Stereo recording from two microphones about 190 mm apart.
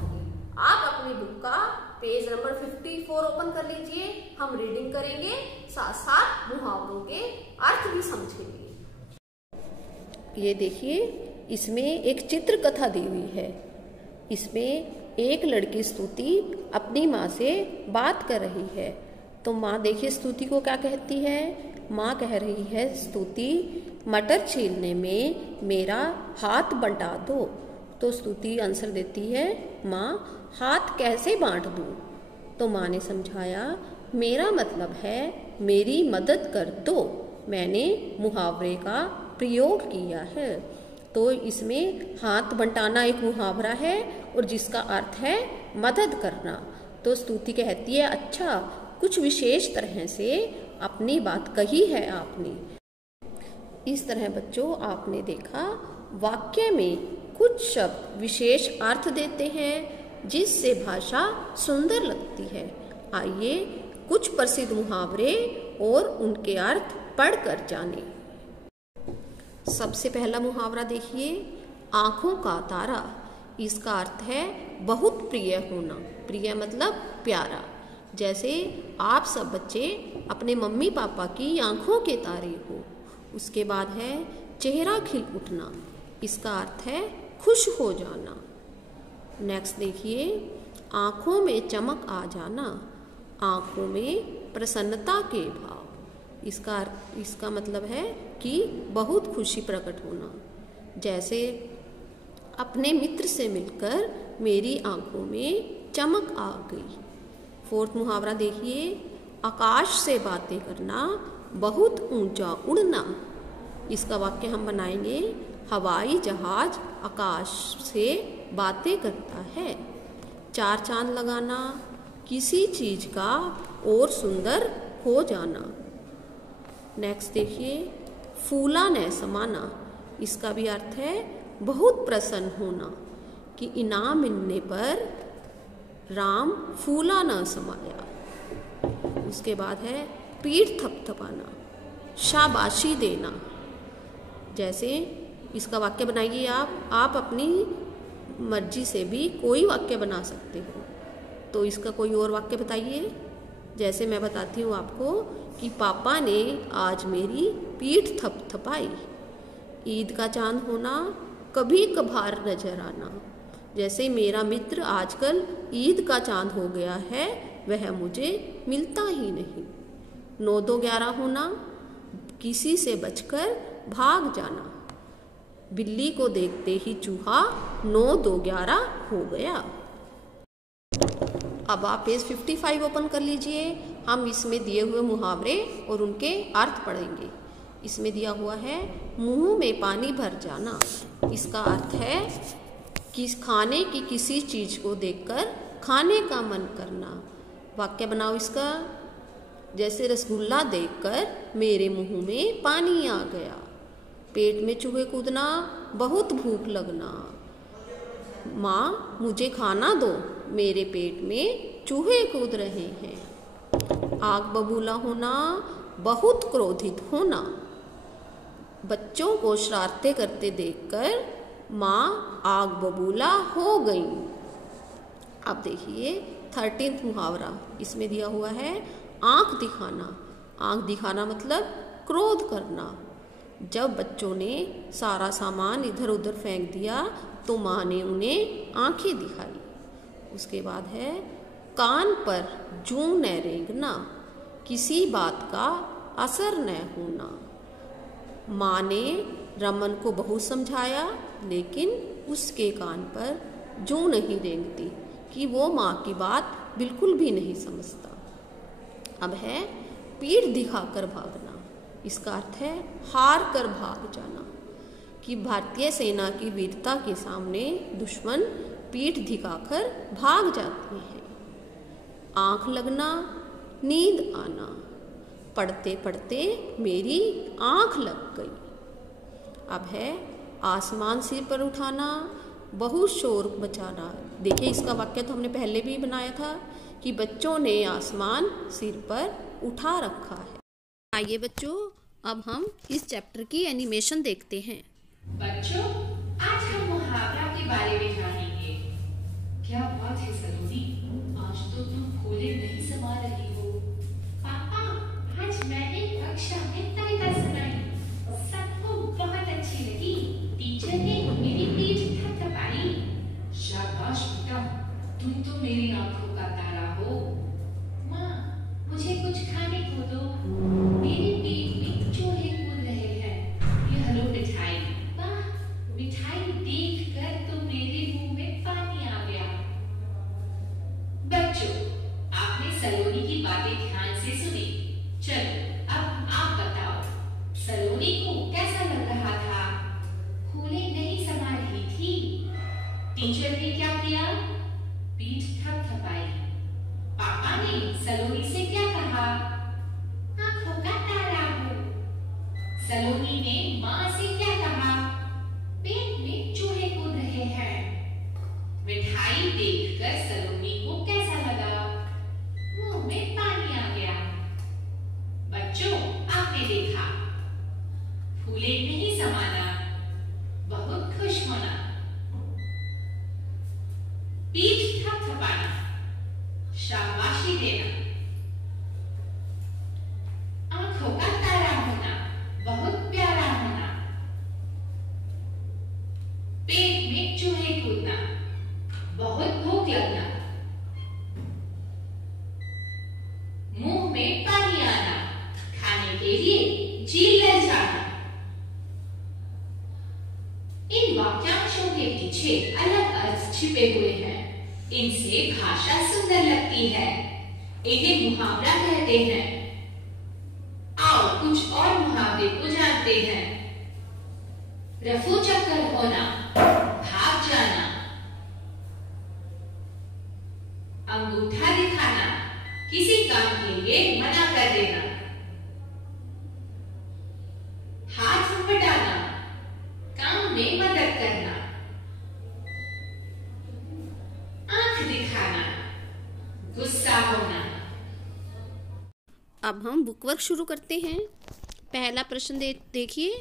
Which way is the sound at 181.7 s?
Centre (ahead or behind).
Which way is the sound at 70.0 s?
Centre (ahead or behind).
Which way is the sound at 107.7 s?
Centre (ahead or behind).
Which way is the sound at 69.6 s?
Centre (ahead or behind).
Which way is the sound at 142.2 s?
Centre (ahead or behind).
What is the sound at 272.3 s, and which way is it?
A woman's voice, centre (ahead or behind).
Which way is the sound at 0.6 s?
15° left (ahead or behind).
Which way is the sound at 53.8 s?
Centre (ahead or behind).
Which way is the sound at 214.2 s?
5° right (ahead or behind).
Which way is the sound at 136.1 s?
Centre (ahead or behind).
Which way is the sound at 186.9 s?
5° left (ahead or behind).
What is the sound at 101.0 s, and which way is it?
A woman's voice, centre (ahead or behind).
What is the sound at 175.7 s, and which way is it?
A woman's voice, centre (ahead or behind).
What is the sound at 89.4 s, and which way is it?
A woman's voice, centre (ahead or behind).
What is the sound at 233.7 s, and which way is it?
A woman's voice, centre (ahead or behind).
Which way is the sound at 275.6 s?
Centre (ahead or behind).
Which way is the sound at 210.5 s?
Centre (ahead or behind).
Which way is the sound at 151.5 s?
Centre (ahead or behind).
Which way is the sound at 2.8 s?
15° left (ahead or behind).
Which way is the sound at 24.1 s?
5° left (ahead or behind).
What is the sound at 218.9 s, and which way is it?
A woman's voice, centre (ahead or behind).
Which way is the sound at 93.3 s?
Centre (ahead or behind).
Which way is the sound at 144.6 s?
Centre (ahead or behind).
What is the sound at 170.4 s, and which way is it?
A woman's voice, centre (ahead or behind).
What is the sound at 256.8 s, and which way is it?
A woman's voice, centre (ahead or behind).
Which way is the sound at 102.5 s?
Centre (ahead or behind).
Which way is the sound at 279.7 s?
5° right (ahead or behind).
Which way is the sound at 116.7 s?
Centre (ahead or behind).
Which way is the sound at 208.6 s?
Centre (ahead or behind).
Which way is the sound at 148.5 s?
Centre (ahead or behind).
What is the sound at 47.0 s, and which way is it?
A woman's voice, 5° left (ahead or behind).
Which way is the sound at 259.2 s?
5° right (ahead or behind).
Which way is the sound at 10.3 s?
5° left (ahead or behind).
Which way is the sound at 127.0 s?
Centre (ahead or behind).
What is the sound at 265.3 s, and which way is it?
A woman's voice, centre (ahead or behind).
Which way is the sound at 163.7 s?
Centre (ahead or behind).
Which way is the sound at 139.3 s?
Centre (ahead or behind).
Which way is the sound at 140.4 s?
Centre (ahead or behind).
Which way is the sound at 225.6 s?
Centre (ahead or behind).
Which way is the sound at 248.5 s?
Centre (ahead or behind).